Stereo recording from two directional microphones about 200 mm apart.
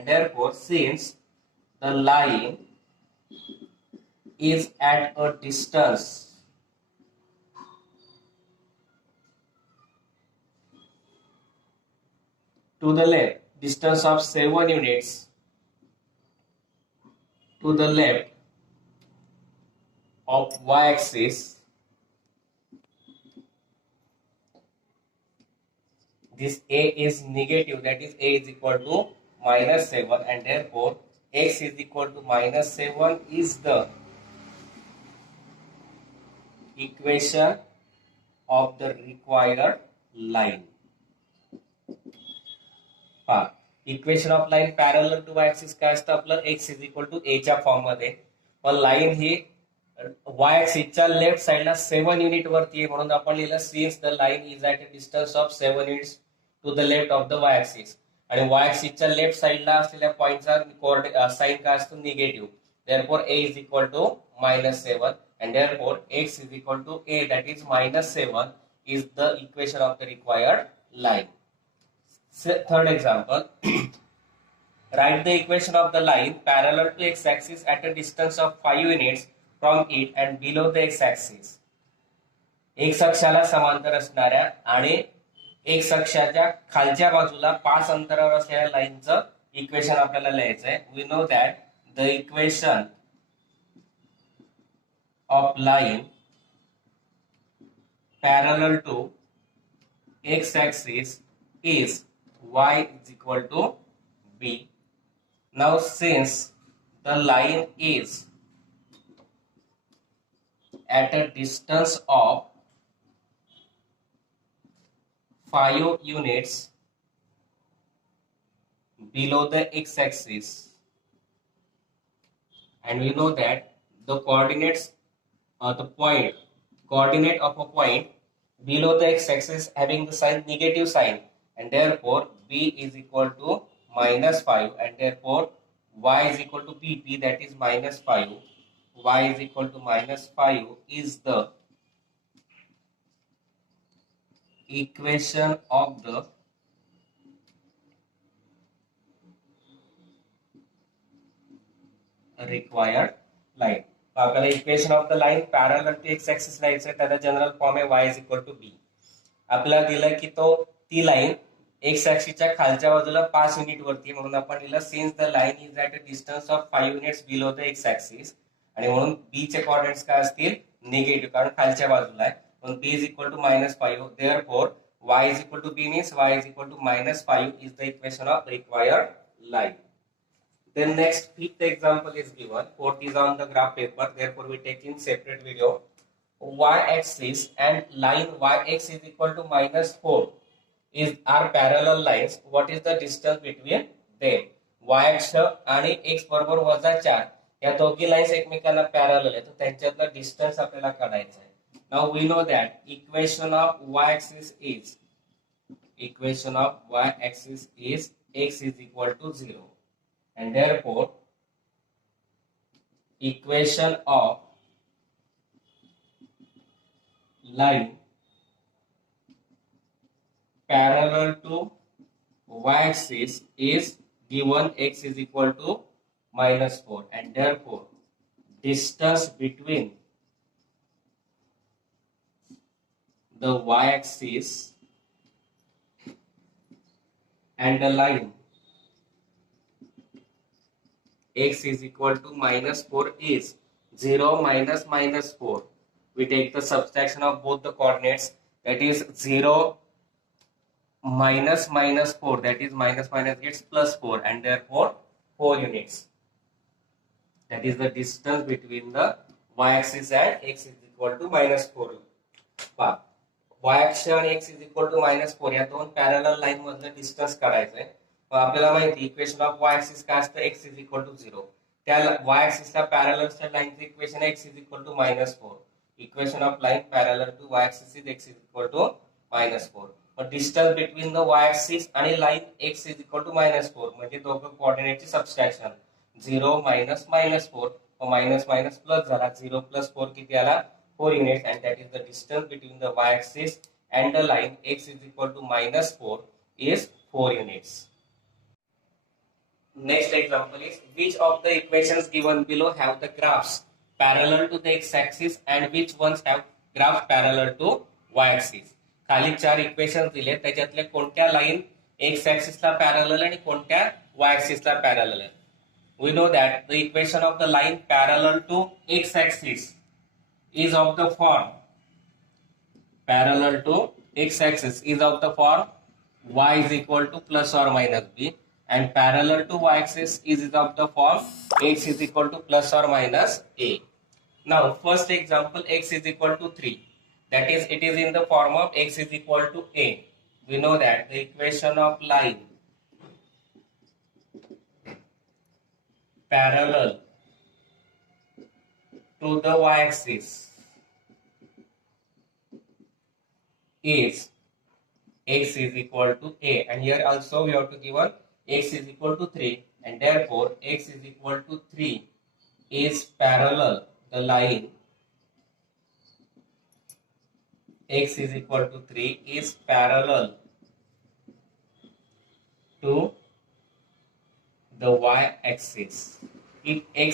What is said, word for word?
Therefore, since the line is at a distance to the left, distance of seven units to the left of y-axis, this a is negative, that is a is equal to minus seven, and therefore x is equal to minus seven is the equation of the required line. हा equation of line parallel to Y axis काय असतं आपलं, x is equal to a च्या form मध्ये, पण line ही वाय ऍक्सिसच्या left साइडला seven unit वरती आहे, म्हणून आपण लिहिलं since the line is at a distance of seven units to the left of the Y axis, आणि वाय ऍक्सिसच्या लेफ्ट साइडला असलेल्या पॉइंटचा साइन काय असतो negative, therefore a is equal to minus seven, and therefore x is equal to a, that is minus seven is the equation of the required line. Third example, write the equation of the line parallel to x axis at a distance of five units from it and below the x axis. x अक्षाला समांतर असणाऱ्या आणि x अक्षाच्या खालच्या बाजूला पाच अंतरावर असलेल्या लाईनचं equation आपल्याला लिहायचं आहे. We know that the equation of line parallel to x axis is y is equal to b. Now since the line is at a distance of five units below the x axis, and we know that the coordinates Uh, the point coordinate of a point below the x-axis having the sign negative sign, and therefore b is equal to minus five, and therefore y is equal to pp, that is minus five. Y is equal to minus five is the equation of the required line. आपल्याला equation of the line parallel to x axis लिहायचं, त्याचा general form आहे y is equal to be. आपल्याला दिलं की तो ती line x ऍक्सिसच्या खालच्या बाजूला पाच युनिट वरती, म्हणून आपण लिहिलं since the line is at a distance of five units below the x axis, आणि म्हणून बी चे कोऑर्डिनेट्स काय असतील निगेटिव्ह, कारण खालच्या बाजूला आहे, म्हणून b is equal to minus five. Therefore y is equal to b means y is equal to minus five is the equation of required line. Then next fifth example is given. Fourth is on the graph paper. Therefore, we take in separate video. Y-axis and line y-x is equal to minus four is are parallel lines. What is the distance between them? Y-अक्ष आणि x बरोबर वजा चार या दोघी lines एकमेकांना parallel आहेत, तर त्यांच्यातला distance आपल्याला काढायचा आहे. Now we know that equation of y-axis is equation of y-axis is x is equal to zero, and therefore equation of line parallel to y-axis is given x is equal to minus four, and therefore distance between the y-axis and the line x is equal to minus four is zero minus minus four. We take the subtraction of both the coordinates, that is zero minus minus four, that is minus minus gets plus four, and therefore four units. That is the distance between the y-axis and x is equal to minus four. y-axis आणि x is equal to minus four या दोन parallel line मधलं distance काढायचं आहे. आपल्याला माहिती equation of y-axis काय असतं, x is equal to zero. त्या y-axis ला पॅरलल च्या लाईनचं equation x is equal to minus four. Equation of line parallel to y-axis is x is equal to minus four. But distance between the y-axis आणि line x is equal to minus four. म्हणजे दोघं coordinate ची subtraction zero minus minus four, or minus minus plus झाला, zero plus four किती आला, four units, and that is the distance between the y-axis and the line x is equal to minus four is four units. Next example is, which of the equations given below have the graphs parallel to the x-axis and which ones have graphs parallel to y-axis. खाली चार equations दिले, त्याच्यातले कोणत्या line x axis ला parallel आणि कोणत्या y-axis ला parallel आहे. We know that the equation of the line parallel to x-axis is of the form parallel to x-axis is of the form y is equal to plus or minus b, and parallel to y-axis is of the form x is equal to plus or minus a. Now first example, x is equal to three, that is it is in the form of x is equal to a. We know that the equation of line parallel to the y-axis is x is equal to a, and here also we have to give a x is equal to three, and therefore x is equal to three is parallel the line x is equal to three is parallel to the y-axis. If x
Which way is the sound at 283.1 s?
35° right (ahead or behind).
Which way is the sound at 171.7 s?
25° right (ahead or behind).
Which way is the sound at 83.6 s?
30° right (ahead or behind).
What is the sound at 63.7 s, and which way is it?
Speech, 35° right (ahead or behind).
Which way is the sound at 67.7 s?
35° right (ahead or behind).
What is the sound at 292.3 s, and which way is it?
Speech, 35° right (ahead or behind).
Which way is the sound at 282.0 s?
20° right (ahead or behind).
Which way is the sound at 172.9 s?
35° right (ahead or behind).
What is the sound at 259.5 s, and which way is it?
Speech, 25° right (ahead or behind).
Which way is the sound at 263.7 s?
20° right (ahead or behind).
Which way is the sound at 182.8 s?
40° right (ahead or behind).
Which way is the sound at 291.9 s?
20° right (ahead or behind).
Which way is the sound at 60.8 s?
40° right (ahead or behind).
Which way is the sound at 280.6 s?
35° right (ahead or behind).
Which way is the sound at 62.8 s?
25° right (ahead or behind).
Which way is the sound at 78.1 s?
40° right (ahead or behind).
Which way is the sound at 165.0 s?
30° right (ahead or behind).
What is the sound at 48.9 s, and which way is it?
Speech, 35° right (ahead or behind).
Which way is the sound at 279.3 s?
35° right (ahead or behind).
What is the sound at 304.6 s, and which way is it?
Speech, 40° right (ahead or behind).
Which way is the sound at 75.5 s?
35° right (ahead or behind).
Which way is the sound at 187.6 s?
20° right (ahead or behind).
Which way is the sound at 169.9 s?
30° right (ahead or behind).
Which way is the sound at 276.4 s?
35° right (ahead or behind).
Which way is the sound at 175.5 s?
30° right (ahead or behind).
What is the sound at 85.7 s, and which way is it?
A man's voice, 35° right (ahead or behind).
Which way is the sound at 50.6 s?
35° right (ahead or behind).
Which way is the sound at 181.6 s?
25° right (ahead or behind).